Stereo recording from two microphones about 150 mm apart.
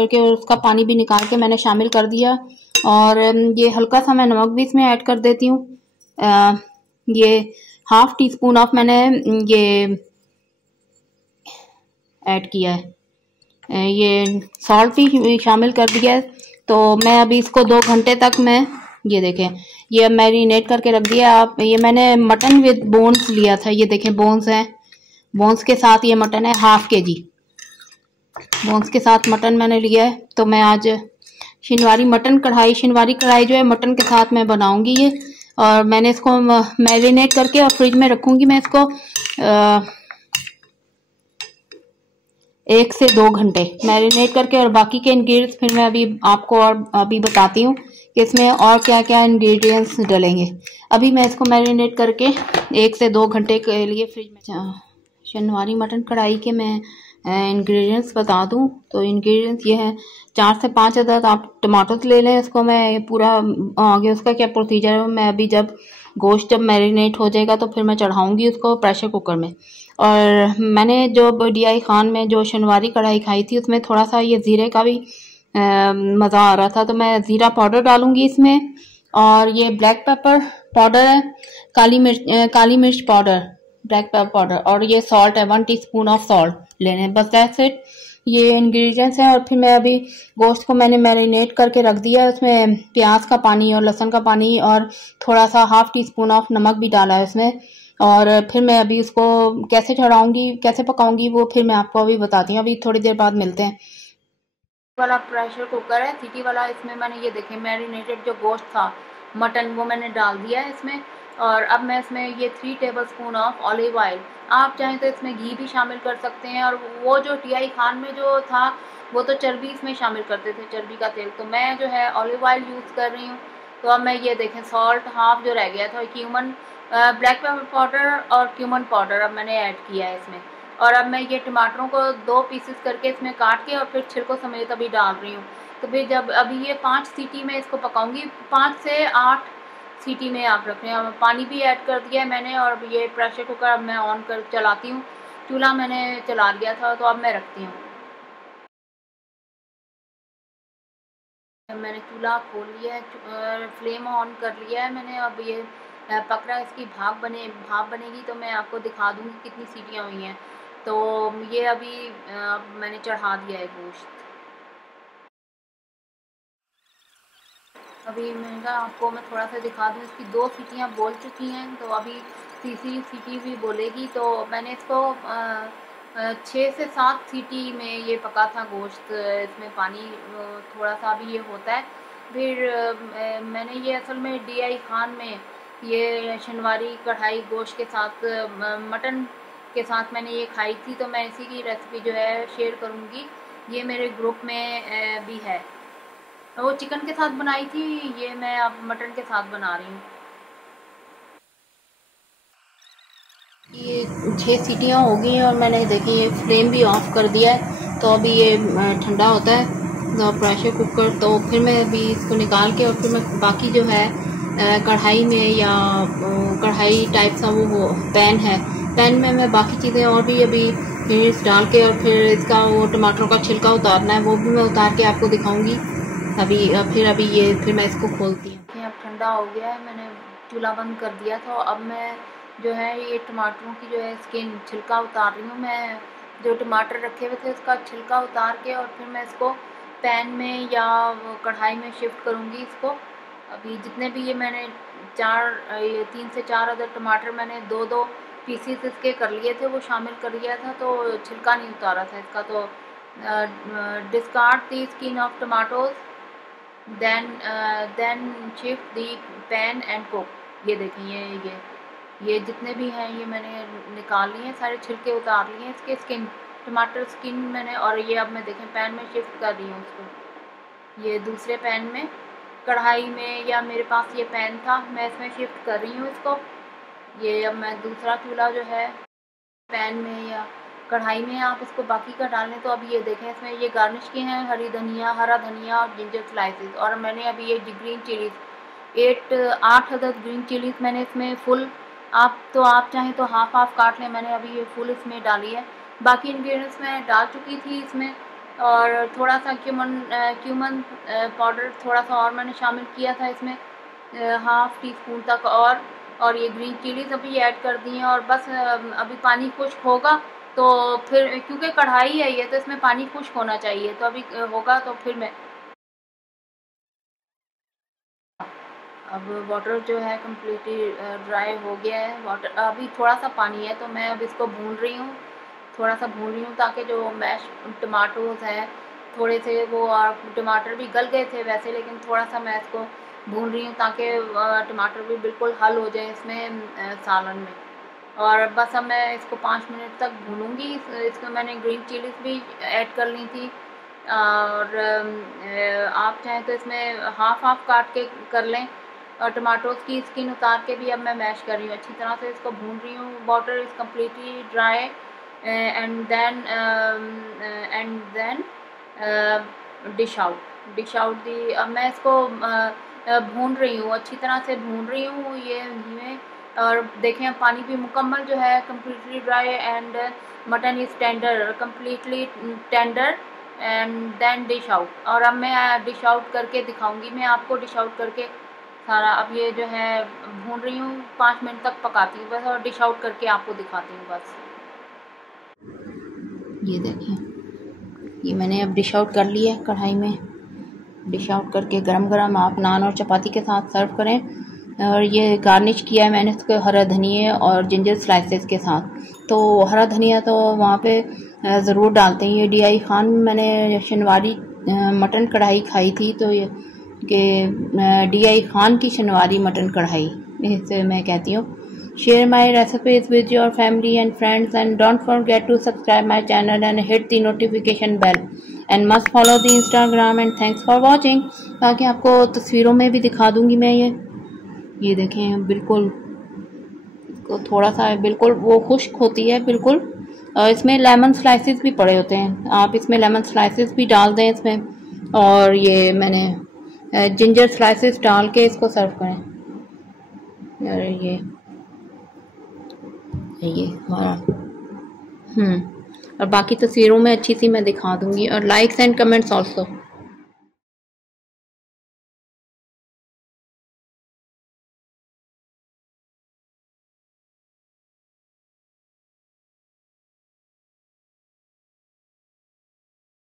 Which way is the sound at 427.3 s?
10° left (ahead or behind).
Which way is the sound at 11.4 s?
5° left (ahead or behind).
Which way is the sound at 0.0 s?
35° left (ahead or behind).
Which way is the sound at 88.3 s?
20° left (ahead or behind).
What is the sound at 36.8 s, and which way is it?
Cutlery, 10° right (ahead or behind).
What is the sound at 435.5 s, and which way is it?
Mantra, 20° left (ahead or behind).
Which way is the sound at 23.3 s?
5° right (ahead or behind).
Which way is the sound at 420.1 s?
15° left (ahead or behind).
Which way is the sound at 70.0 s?
Centre (ahead or behind).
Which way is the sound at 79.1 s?
15° left (ahead or behind).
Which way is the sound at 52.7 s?
Centre (ahead or behind).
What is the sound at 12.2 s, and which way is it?
Speech, 10° left (ahead or behind).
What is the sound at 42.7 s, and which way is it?
Cutlery, 10° right (ahead or behind).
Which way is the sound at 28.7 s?
Centre (ahead or behind).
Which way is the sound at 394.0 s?
15° left (ahead or behind).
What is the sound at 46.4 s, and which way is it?
A woman's voice, 10° right (ahead or behind).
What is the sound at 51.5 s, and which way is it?
Speech, centre (ahead or behind).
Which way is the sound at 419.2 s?
Centre (ahead or behind).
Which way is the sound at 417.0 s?
15° left (ahead or behind).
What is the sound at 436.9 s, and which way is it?
A woman's voice, 15° left (ahead or behind).